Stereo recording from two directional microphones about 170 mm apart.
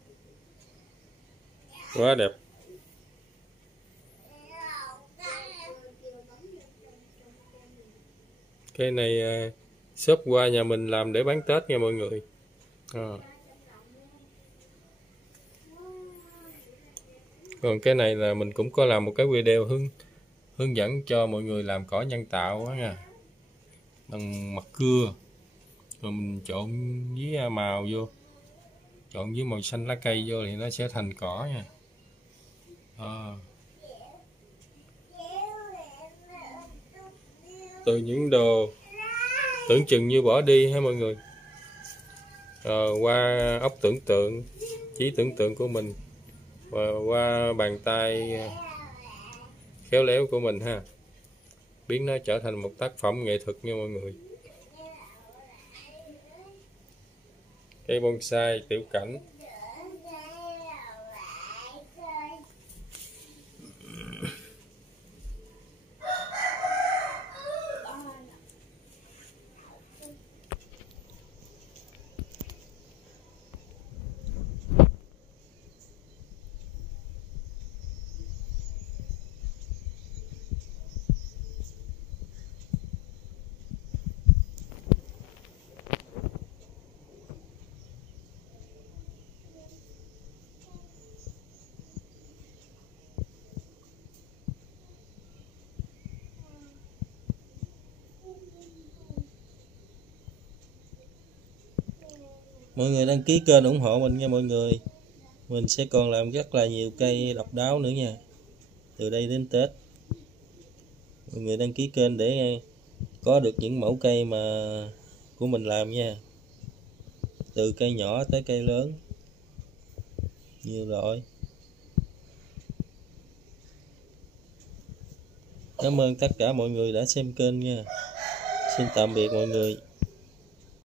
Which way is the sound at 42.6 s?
10° left (ahead or behind).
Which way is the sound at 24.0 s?
Centre (ahead or behind).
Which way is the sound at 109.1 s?
55° right (ahead or behind).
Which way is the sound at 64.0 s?
5° left (ahead or behind).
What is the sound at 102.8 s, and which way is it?
Speech, 50° right (ahead or behind).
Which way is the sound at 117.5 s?
50° right (ahead or behind).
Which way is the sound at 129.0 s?
10° right (ahead or behind).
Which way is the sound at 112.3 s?
10° right (ahead or behind).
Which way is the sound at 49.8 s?
10° left (ahead or behind).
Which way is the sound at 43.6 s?
10° left (ahead or behind).